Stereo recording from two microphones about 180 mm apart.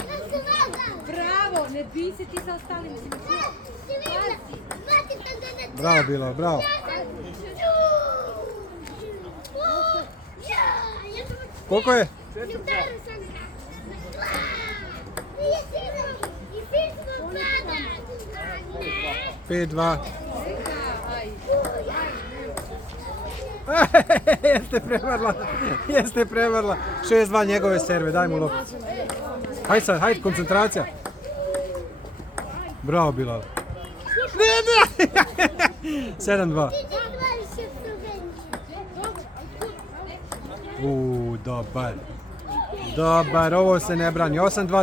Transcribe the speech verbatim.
Bravo, ne bi se ti sa ostalim. Bravo bilo, bravo. Koliko je? pet dva. Jeste prevrla, jeste prevrla. šest dva njegove serve, daj mu lopticu. Hajde sad, hajde, koncentracija. Bravo Bilal. sedam dva. Uuu, dobar. Dobar, ovo se ne brani. osam dva.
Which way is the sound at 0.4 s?
45° left (ahead or behind).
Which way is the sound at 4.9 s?
60° left (ahead or behind).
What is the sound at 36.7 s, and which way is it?
Children playing, 60° left (ahead or behind).